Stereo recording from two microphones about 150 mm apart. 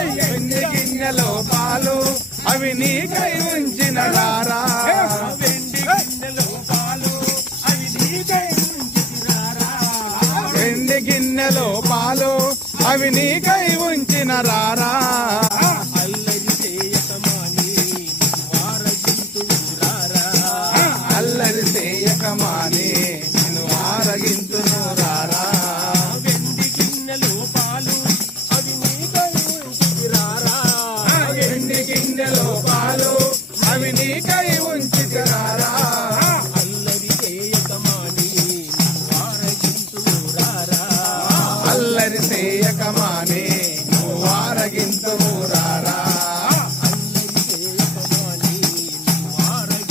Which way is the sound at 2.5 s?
5° left (ahead or behind).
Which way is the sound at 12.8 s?
25° left (ahead or behind).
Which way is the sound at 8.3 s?
50° left (ahead or behind).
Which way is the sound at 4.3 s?
5° left (ahead or behind).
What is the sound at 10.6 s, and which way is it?
Music, 15° left (ahead or behind).